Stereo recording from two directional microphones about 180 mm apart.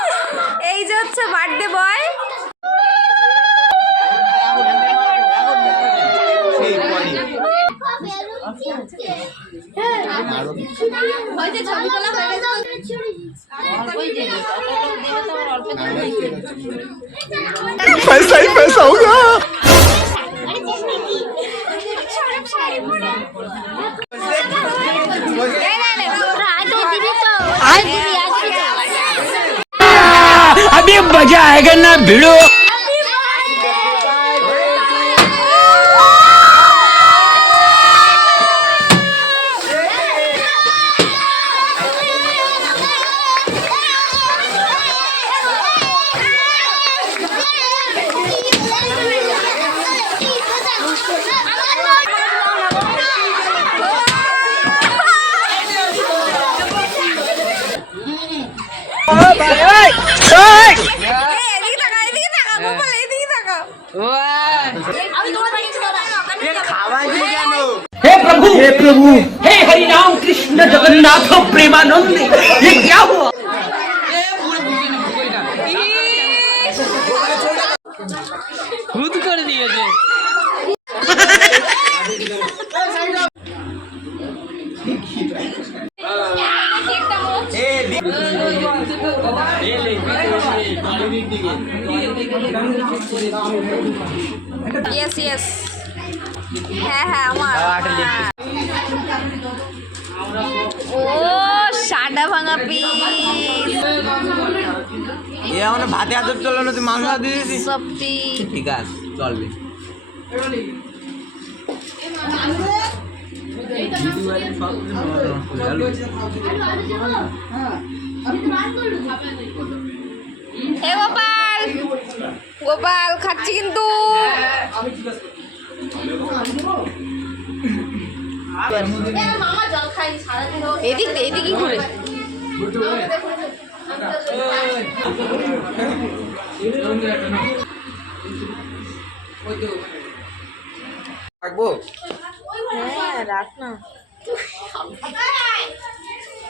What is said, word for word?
এই যে হচ্ছে বার্থডে বয়। पैसा ही पैसा होगा। अभी मजा आएगा ना भिड़ो। हे प्रभु हे प्रभु हे हरि राम कृष्ण जगन्नाथ प्रेमानंद, ये क्या हुआ? खुद कर दिए थे। यस यस হ্যাঁ হ্যাঁ আমার ও সাদা ভাঙা পিস এ আমরা ভাতে হাত চলে না, তুই মাংস দিয়ে দিছিস সবটি ঠিক আছে চলবে। এ গোপাল গোপাল খাচ্ছি কিন্তু এদিক এদিকে ঘুরে রাখবো। হ্যাঁ রাখ না।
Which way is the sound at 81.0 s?
Centre (ahead or behind).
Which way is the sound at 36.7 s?
20° right (ahead or behind).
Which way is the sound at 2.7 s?
30° right (ahead or behind).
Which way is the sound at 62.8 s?
15° left (ahead or behind).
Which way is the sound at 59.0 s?
Centre (ahead or behind).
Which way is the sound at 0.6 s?
10° right (ahead or behind).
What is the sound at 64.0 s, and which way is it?
Speech, 15° right (ahead or behind).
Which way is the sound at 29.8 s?
Centre (ahead or behind).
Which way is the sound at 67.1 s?
Centre (ahead or behind).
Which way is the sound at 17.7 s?
Centre (ahead or behind).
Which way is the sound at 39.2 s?
20° right (ahead or behind).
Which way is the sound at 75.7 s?
10° right (ahead or behind).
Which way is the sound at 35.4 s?
20° right (ahead or behind).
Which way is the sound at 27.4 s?
Centre (ahead or behind).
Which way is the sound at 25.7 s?
10° right (ahead or behind).